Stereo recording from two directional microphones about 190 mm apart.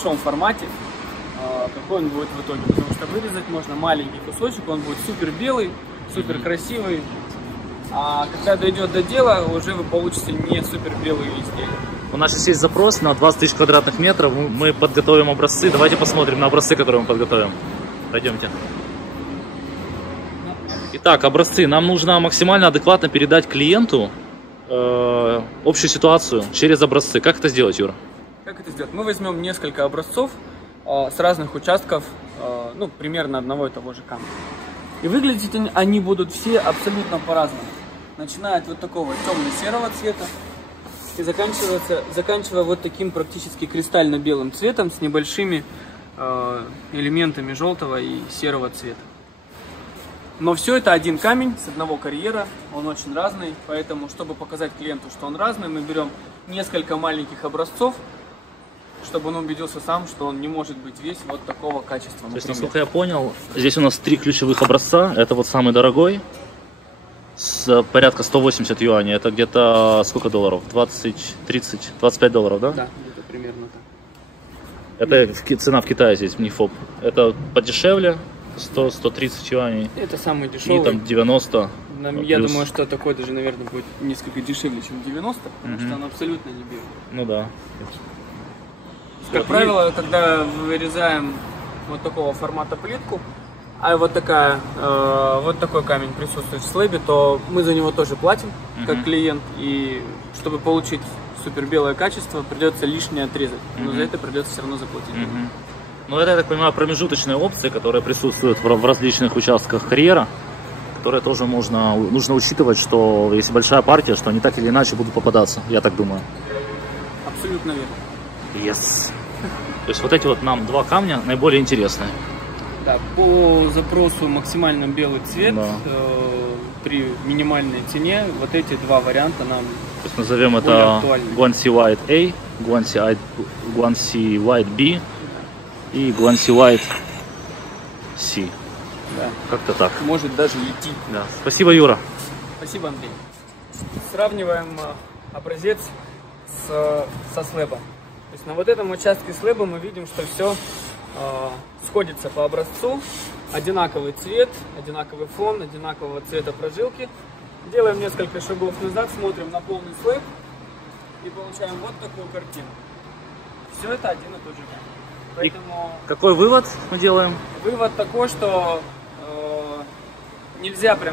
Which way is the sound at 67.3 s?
5° right (ahead or behind).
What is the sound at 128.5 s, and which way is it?
Speech, 50° right (ahead or behind).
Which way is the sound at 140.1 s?
20° right (ahead or behind).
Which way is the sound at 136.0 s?
10° right (ahead or behind).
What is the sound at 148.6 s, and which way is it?
Speech, 5° left (ahead or behind).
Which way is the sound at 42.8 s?
20° right (ahead or behind).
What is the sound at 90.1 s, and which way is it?
Speech, 5° right (ahead or behind).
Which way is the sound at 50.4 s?
5° right (ahead or behind).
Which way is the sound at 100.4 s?
5° right (ahead or behind).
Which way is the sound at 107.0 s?
5° right (ahead or behind).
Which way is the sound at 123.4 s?
50° right (ahead or behind).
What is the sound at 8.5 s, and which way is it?
Speech, centre (ahead or behind).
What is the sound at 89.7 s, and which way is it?
Speech, 30° right (ahead or behind).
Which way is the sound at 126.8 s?
50° right (ahead or behind).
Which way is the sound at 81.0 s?
5° right (ahead or behind).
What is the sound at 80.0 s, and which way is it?
Speech, 50° right (ahead or behind).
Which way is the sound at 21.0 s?
5° right (ahead or behind).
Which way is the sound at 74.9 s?
10° right (ahead or behind).